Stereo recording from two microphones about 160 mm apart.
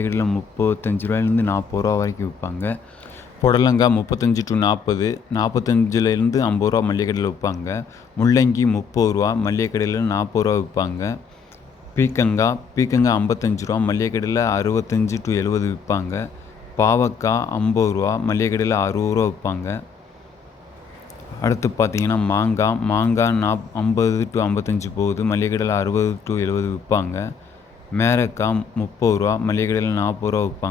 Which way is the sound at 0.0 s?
15° left (ahead or behind).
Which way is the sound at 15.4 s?
20° left (ahead or behind).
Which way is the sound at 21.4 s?
20° left (ahead or behind).